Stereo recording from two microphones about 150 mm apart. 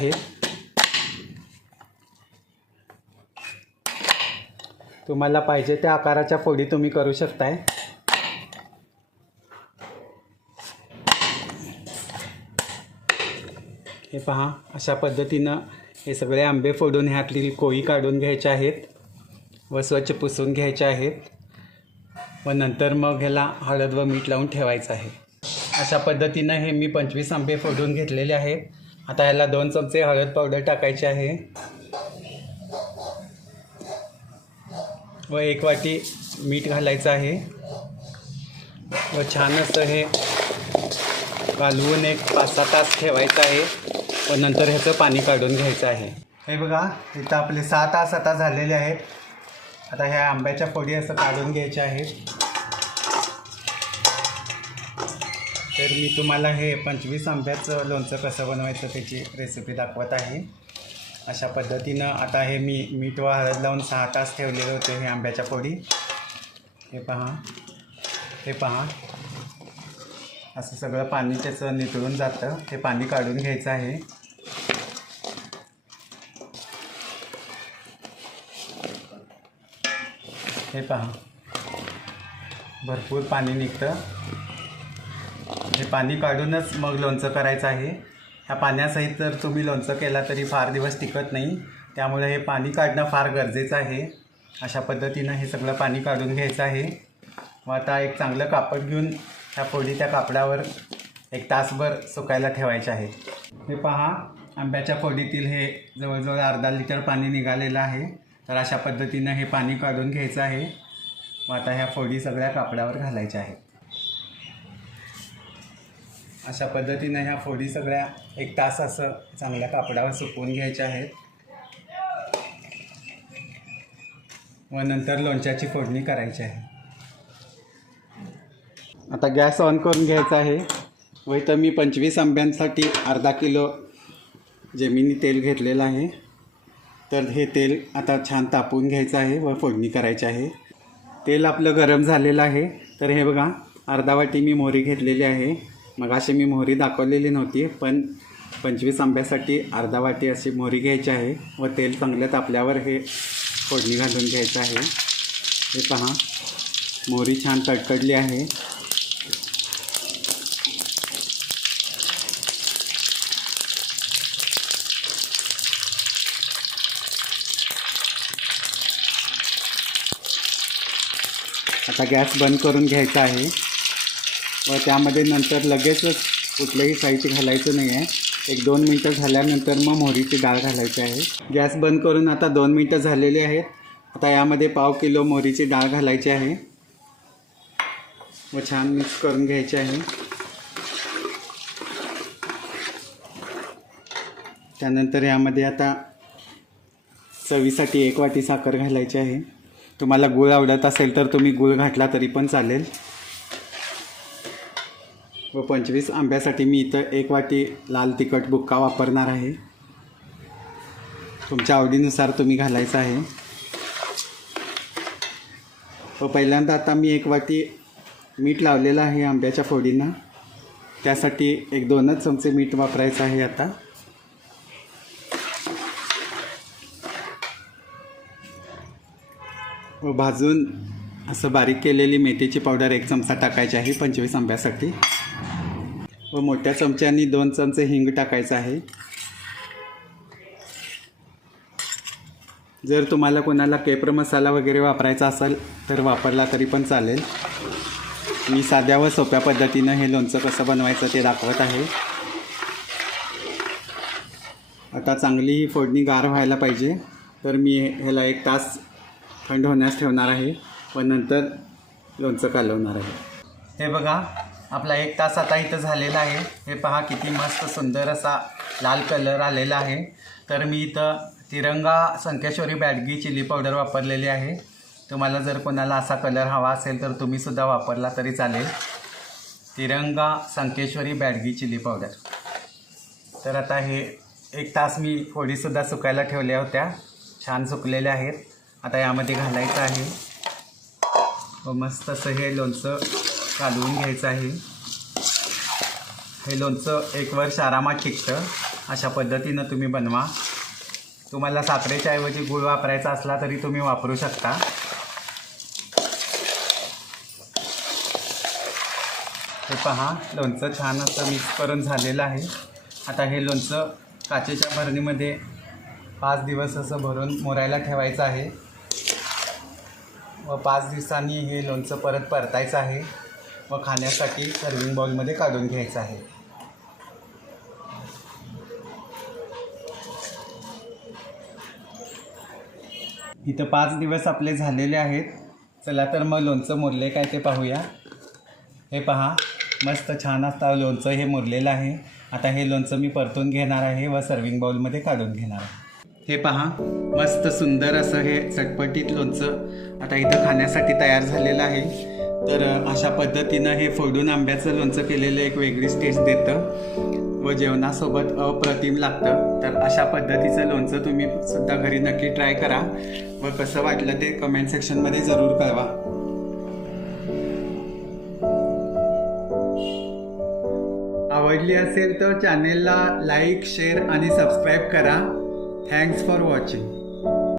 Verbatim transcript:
है। तुम्हाला पाहिजे त्या आकाराच्या फोडी तुम्ही करू शकताय। हे पहा, अशा पद्धतीनं हे सगळे आंबे फोडून ह्यातली कोळी काढून घ्यायचे आहेत व स्वच्छ पुसून घ्यायचे आहेत व नंतर मग ह्याला हळद व मीठ लावून ठेवायचं आहे। अशा पद्धतीनं हे मी पंचवीस आंबे फोडून घेतलेले आहेत। आता ह्याला दोन चमचे हळद पावडर टाकायचे आहे व एक वाटी मीठ घालायचं आहे व छान असं हे घालवून एक पाच सहा तास ठेवायचं आहे व नंतर ह्याचं पाणी काढून घ्यायचं आहे। हे बघा, इथं आपले सहा तास आता झालेले आहेत। आता ह्या आंब्याच्या फोडी असं काढून घ्यायच्या आहेत। तर मी तुम्हाला हे पंचवीस आंब्याचं लोणचं कसं बनवायचं त्याची रेसिपी दाखवत आहे। अशा पद्धतीनं आता हे मी मीठ व हळद लावून सहा तास ठेवलेले होते हे आंब्याच्या फोडी। हे पहा, हे पहा, असं सगळं पाणी त्याचं नितळून जातं। हे पाणी काढून घ्यायचं आहे। हे पहा, भरपूर पाणी निघतं। हे पाणी काढूनच मग लोणचं करायचं आहे। ह्या पाण्यासहित जर तुम्ही लोणचं केला तरी फार दिवस टिकत नाही, त्यामुळे हे पाणी काढणं फार गरजेचं आहे। अशा पद्धतीनं हे सगळं पाणी काढून घ्यायचं आहे व आता एक चांगलं कापड घेऊन ह्या फोडी त्या कापडावर एक तासभर सुकायला ठेवायचे आहे। हे पहा, आंब्याच्या फोडीतील हे जवळजवळ अर्धा लिटर पाणी निघालेलं आहे। तर अशा पद्धतीनं हे पाणी काढून घ्यायचं आहे व आता ह्या फोडी सगळ्या कापडावर घालायच्या आहेत। अशा पद्धतीनं ह्या फोडी सगळ्या एक तास असं चांगल्या कापडावर सुकवून घ्यायच्या आहेत व नंतर लोणच्याची फोडणी करायची आहे। आता गॅस ऑन करून घ्यायचा आहे व इथं मी पंचवीस आंब्यांसाठी अर्धा किलो जेमिनी तेल घेतलेलं आहे। तर हे तेल आता छान तापवून घ्यायचं आहे व फोडणी करायची आहे। तेल आपलं गरम झालेलं आहे। तर हे बघा, अर्धा वाटी मी मोहरी घेतलेली आहे। मग अशी मी मोहरी दाखवलेली नव्हती, पण पंचवीस आंब्यासाठी अर्धा वाटी अशी मोहरी घ्यायची आहे व तेल चांगलं तापल्यावर हे फोडणी घालून घ्यायचं आहे। हे पहा, मोहरी छान तडतडली आहे। आता गॅस बंद करून घ्यायचा आहे व त्यामध्ये नंतर लगेचच कुठलंही साहित्य घालायचं नाही आहे। एक दोन मिनटं झाल्यानंतर मग मोहरीची डाळ घालायची आहे। गॅस बंद करून आता दोन मिनटं झालेली आहेत। आता यामध्ये पाव किलो मोहरीची डाळ घालायची आहे व छान मिक्स करून घ्यायची आहे। त्यानंतर यामध्ये आता चवीसाठी एक वाटी साखर घालायची आहे. तुम्हाला गूळ आवडत असेल तर तुम्ही गूळ घातला तरी पण चालेल. व पंचवीस आंब्यासाठी मी इथं एक वाटी लाल तिखट बुक्का वापरणार आहे. तुमच्या आवडीनुसार तुम्ही घालायचं आहे. व पहिल्यांदा आता मी एक वाटी मीठ लावलेलं आहे आंब्याच्या फोडींना. त्यासाठी एक दोनच चमचे मीठ वापरायचं आहे. आता व भाजून असं बारीक केलेली मेथीची पावडर एक चमचा टाकायची आहे पंचवीस आंब्यासाठी. व मोठ्या चमच्यानी दोन चमचे हिंग टाकायचं आहे. जर तुम्हाला कोणाला केपर मसाला वगैरे वापरायचा असेल तर वापरला तरी पण चालेल. मी साध्या व सोप्या पद्धतीनं हे लोणचं कसं बनवायचं ते दाखवत आहे. आता चांगली ही फोडणी गार व्हायला पाहिजे, तर मी ह्याला एक तास थंड होण्यास ठेवणार आहे व नंतर लोणचं कालवणार आहे. हे बघा, आपला एक तास आता इथं झालेला आहे. हे पहा किती मस्त सुंदर असा लाल कलर आलेला आहे. तर मी इथं तिरंगा संकेश्वरी बॅडगी चिली पावडर वापरलेली आहे. तुम्हाला जर कोणाला असा कलर हवा असेल तर तुम्हीसुद्धा वापरला तरी चालेल. तिरंगा संकेश्वरी बॅडगी चिली पावडर. तर आता हे एक तास मी फोडीसुद्धा सुकायला ठेवल्या होत्या, छान सुकलेल्या आहेत. आता यामध्ये घालायचं आहे व मस्त असं हे लोणचं कालवून घ्यायचं आहे. हे लोणचं एक वर्ष आरामात टिकतं. अशा पद्धतीनं तुम्ही बनवा. तुम्हाला साखरेच्या ऐवजी गूळ वापरायचा असला तरी तुम्ही वापरू शकता. हे पहा, लोणचं छान असं मिक्स करून झालेलं आहे. आता हे लोणचं काचेच्या भरणीमध्ये पाच दिवस असं भरून मुरायला ठेवायचं आहे व पाच दिवसांनी हे लोणचं परत परतायचं आहे व खाण्यासाठी सर्विंग बाउलमध्ये काढून घ्यायचं आहे. इथं पाच दिवस आपले झालेले आहेत. चला तर मग लोणचं मुरले काय ते पाहूया. हे पहा, मस्त छान असतं लोणचं हे मुरलेलं आहे. आता हे लोणचं मी परतून घेणार आहे व सर्विंग बाउलमध्ये काढून घेणार आहे. हे पहा, मस्त सुंदर असं हे चटपटीत लोणचं आता इथं खाण्यासाठी तयार झालेलं आहे. तर अशा पद्धतीनं हे फोडून आंब्याचं लोणचं केलेलं एक वेगळीच टेस्ट देतं व जेवणासोबत अप्रतिम लागतं. तर अशा पद्धतीचं लोणचं तुम्ही सुद्धा घरी नक्की ट्राय करा व कसं वाटलं ते कमेंट सेक्शनमध्ये जरूर कळवा. आवडली असेल तर चॅनेलला लाईक, शेअर आणि सबस्क्राईब करा. Thanks for watching.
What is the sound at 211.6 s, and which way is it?
Speech, 50° left (ahead or behind).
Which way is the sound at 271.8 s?
20° right (ahead or behind).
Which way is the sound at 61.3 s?
70° right (ahead or behind).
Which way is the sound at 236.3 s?
50° left (ahead or behind).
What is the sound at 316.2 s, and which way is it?
Speech, 20° right (ahead or behind).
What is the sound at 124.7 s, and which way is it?
Speech, 70° right (ahead or behind).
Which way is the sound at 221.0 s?
40° left (ahead or behind).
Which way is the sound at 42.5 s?
40° left (ahead or behind).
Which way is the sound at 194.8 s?
60° left (ahead or behind).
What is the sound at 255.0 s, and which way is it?
A man's voice, 50° left (ahead or behind).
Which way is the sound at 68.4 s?
70° right (ahead or behind).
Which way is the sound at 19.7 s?
45° left (ahead or behind).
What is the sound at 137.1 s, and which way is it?
Speech, 50° left (ahead or behind).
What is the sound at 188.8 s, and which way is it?
Speech, 55° left (ahead or behind).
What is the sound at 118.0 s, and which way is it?
Speech, 90° right.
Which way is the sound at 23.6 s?
50° left (ahead or behind).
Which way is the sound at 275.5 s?
20° right (ahead or behind).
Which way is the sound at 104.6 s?
75° right (ahead or behind).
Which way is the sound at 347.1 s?
30° right (ahead or behind).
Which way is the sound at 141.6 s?
45° left (ahead or behind).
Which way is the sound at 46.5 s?
25° right (ahead or behind).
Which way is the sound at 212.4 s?
50° left (ahead or behind).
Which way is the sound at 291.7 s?
10° right (ahead or behind).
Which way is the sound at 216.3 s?
55° left (ahead or behind).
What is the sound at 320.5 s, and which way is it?
Speech, 25° right (ahead or behind).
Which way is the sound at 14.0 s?
40° left (ahead or behind).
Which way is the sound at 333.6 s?
50° right (ahead or behind).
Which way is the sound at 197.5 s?
40° left (ahead or behind).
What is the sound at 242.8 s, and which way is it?
A man's voice, 50° left (ahead or behind).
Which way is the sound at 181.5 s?
50° left (ahead or behind).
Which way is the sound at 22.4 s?
40° left (ahead or behind).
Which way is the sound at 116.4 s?
90° right.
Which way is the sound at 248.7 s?
45° left (ahead or behind).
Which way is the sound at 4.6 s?
30° left (ahead or behind).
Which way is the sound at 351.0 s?
25° right (ahead or behind).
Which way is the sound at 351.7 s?
35° right (ahead or behind).